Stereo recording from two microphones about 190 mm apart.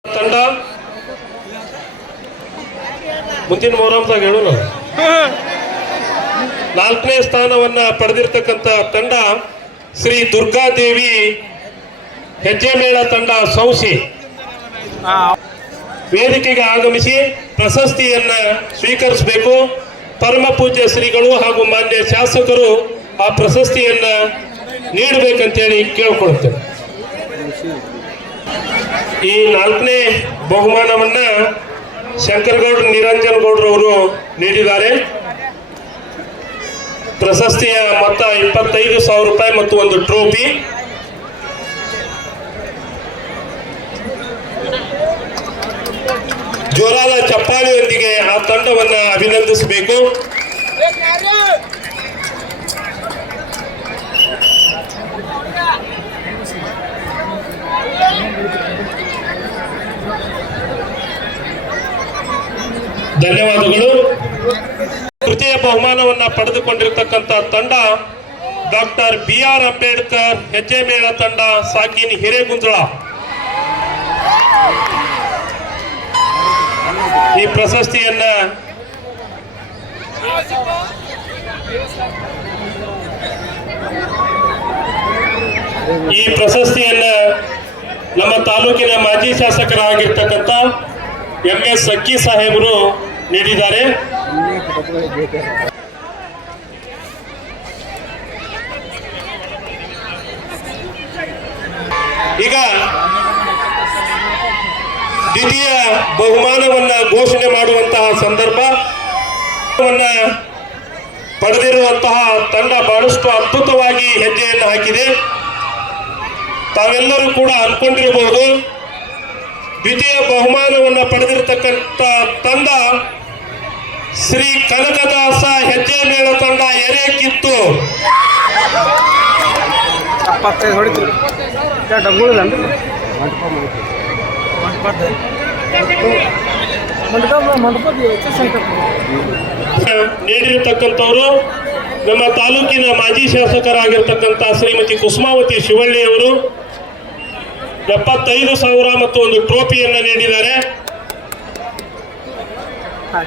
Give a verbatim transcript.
ತಂಡ ಮುಂದಿನ ಮೊಹರಂದಾಗ ಹೇಳೋಣ ನಾಲ್ಕನೇ ಸ್ಥಾನವನ್ನ ಪಡೆದಿರತಕ್ಕಂತ ತಂಡ ಶ್ರೀ ದುರ್ಗಾದೇವಿ ಹೆಜ್ಜೆ ಮೇಳ ತಂಡ ಸೌಸಿ ವೇದಿಕೆಗೆ ಆಗಮಿಸಿ ಪ್ರಶಸ್ತಿಯನ್ನ ಸ್ವೀಕರಿಸಬೇಕು. ಪರಮ ಪೂಜ್ಯ ಶ್ರೀಗಳು ಹಾಗೂ ಮಾನ್ಯ ಶಾಸಕರು ಆ ಪ್ರಶಸ್ತಿಯನ್ನ ನೀಡಬೇಕಂತೇಳಿ ಕೇಳ್ಕೊಳ್ತೇವೆ. ಈ ನಾಲ್ಕನೇ ಬಹುಮಾನವನ್ನ ಶಂಕರಗೌಡ ನಿರಂಜನ್ ಗೌಡ್ರವರು ನೀಡಿದ್ದಾರೆ. ಪ್ರಶಸ್ತಿಯ ಮೊತ್ತ ಇಪ್ಪತ್ತೈದು ಸಾವಿರ ರೂಪಾಯಿ ಮತ್ತು ಒಂದು ಟ್ರೋಫಿ. ಜೋರಾದ ಚಪ್ಪಾಳಿಯೊಂದಿಗೆ ಆ ತಂಡವನ್ನ ಅಭಿನಂದಿಸಬೇಕು. ಧನ್ಯವಾದಗಳು. ತೃತೀಯ ಬಹುಮಾನವನ್ನ ಪಡೆದುಕೊಂಡಿರತಕ್ಕಂತ ತಂಡ ಡಾಕ್ಟರ್ ಬಿ ಆರ್ ಅಂಬೇಡ್ಕರ್ ಹೆಜ್ಜೆ ಮೇಳ ತಂಡ ಸಾಕಿನ್ ಹಿರೇಗುಂಜಳ. ಈ ಪ್ರಶಸ್ತಿಯನ್ನ ಈ ಪ್ರಶಸ್ತಿಯನ್ನ ನಮ್ಮ ತಾಲೂಕಿನ ಮಾಜಿ ಶಾಸಕರಾಗಿರ್ತಕ್ಕಂಥ ಎಂ ಎಸ್ ಅಕ್ಕಿ ಸಾಹೇಬರು ನೀಡಿದ್ದಾರೆ. ಈಗ ದ್ವಿತೀಯ ಬಹುಮಾನವನ್ನ ಘೋಷಣೆ ಮಾಡುವಂತಹ ಸಂದರ್ಭ ಪಡೆದಿರುವಂತಹ ತಂಡ ಬಹಳಷ್ಟು ಅದ್ಭುತವಾಗಿ ಹೆಜ್ಜೆಯನ್ನು ಹಾಕಿದೆ. ತಾವೆಲ್ಲರೂ ಕೂಡ ಅನ್ಕೊಂಡಿರಬಹುದು ದ್ವಿತೀಯ ಬಹುಮಾನವನ್ನು ಪಡೆದಿರತಕ್ಕಂಥ ತಂಡ ಶ್ರೀ ಕನಕದಾಸ ಹೆಜ್ಜೆ ಮೇಳ ತಂಡ ಎರೆಕಿತ್ತು. ನೀಡಿರತಕ್ಕಂಥವರು ನಮ್ಮ ತಾಲೂಕಿನ ಮಾಜಿ ಶಾಸಕರಾಗಿರ್ತಕ್ಕಂಥ ಶ್ರೀಮತಿ ಕುಸುಮಾವತಿ ಶಿವಳ್ಳಿ ಅವರು ಎಪ್ಪತ್ತೈದು ಸಾವಿರ ಮತ್ತು ಒಂದು ಟ್ರೋಫಿಯನ್ನು ನೀಡಿದ್ದಾರೆ.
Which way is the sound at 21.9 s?
35° left (ahead or behind).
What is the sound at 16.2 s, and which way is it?
A man's voice, 35° left (ahead or behind).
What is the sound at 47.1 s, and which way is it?
A man's voice, 40° left (ahead or behind).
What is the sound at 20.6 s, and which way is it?
A man's voice, 35° left (ahead or behind).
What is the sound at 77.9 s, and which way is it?
A man's voice, 65° left (ahead or behind).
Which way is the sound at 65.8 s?
60° left (ahead or behind).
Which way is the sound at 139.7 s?
45° left (ahead or behind).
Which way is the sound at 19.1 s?
35° left (ahead or behind).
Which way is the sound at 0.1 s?
35° left (ahead or behind).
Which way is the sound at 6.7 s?
35° left (ahead or behind).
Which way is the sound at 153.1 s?
20° right (ahead or behind).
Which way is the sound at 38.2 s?
65° left (ahead or behind).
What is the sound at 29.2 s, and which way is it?
A man's voice, 65° left (ahead or behind).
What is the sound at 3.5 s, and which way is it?
A man's voice, 60° left (ahead or behind).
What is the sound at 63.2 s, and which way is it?
A man's voice, 45° left (ahead or behind).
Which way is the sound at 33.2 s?
60° left (ahead or behind).